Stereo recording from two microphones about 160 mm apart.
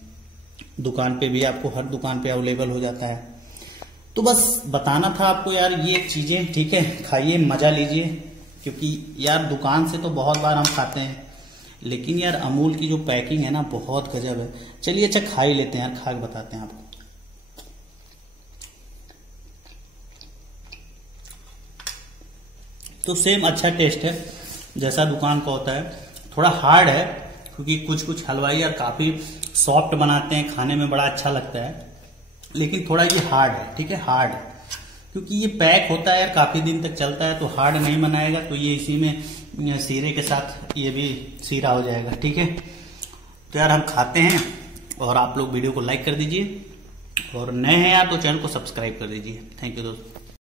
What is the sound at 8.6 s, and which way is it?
A man's voice, 30° right (ahead or behind).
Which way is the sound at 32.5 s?
30° right (ahead or behind).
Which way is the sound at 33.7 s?
30° right (ahead or behind).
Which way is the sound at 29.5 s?
40° right (ahead or behind).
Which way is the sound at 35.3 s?
25° right (ahead or behind).